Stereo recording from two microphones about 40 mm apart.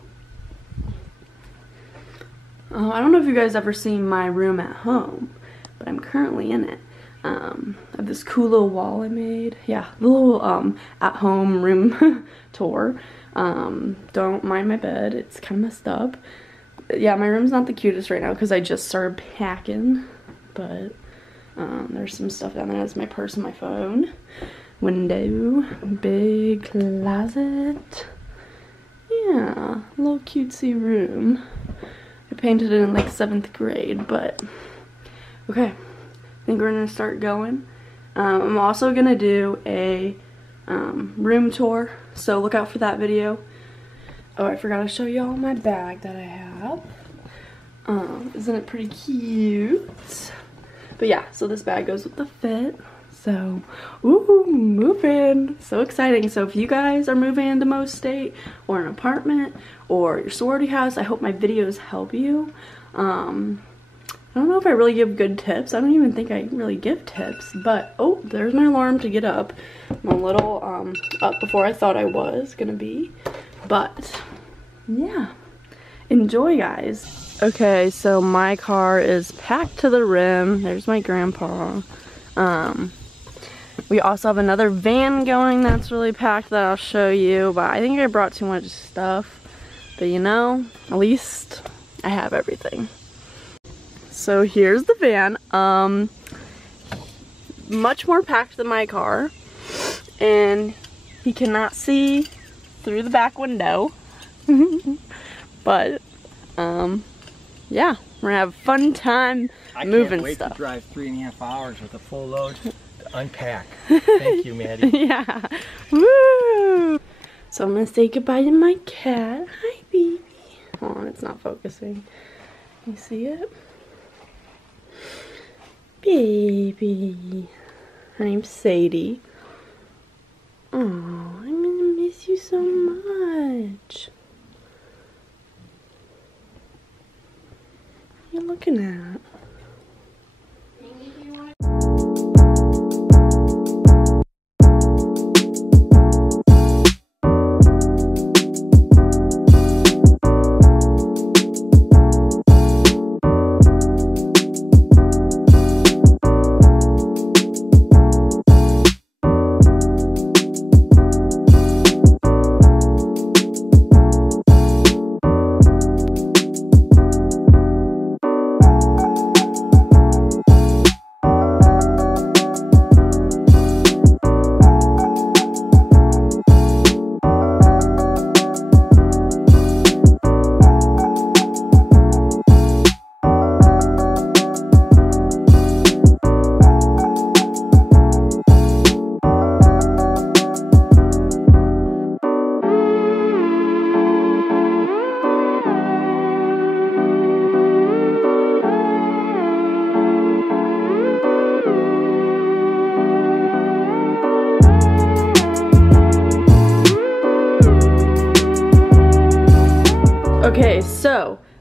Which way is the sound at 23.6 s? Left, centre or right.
Centre.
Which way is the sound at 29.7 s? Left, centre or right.
Centre.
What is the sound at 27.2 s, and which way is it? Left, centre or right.
Speech, centre.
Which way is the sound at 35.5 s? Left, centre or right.
Centre.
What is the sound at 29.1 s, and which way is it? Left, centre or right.
Speech, centre.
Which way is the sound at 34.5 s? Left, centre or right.
Centre.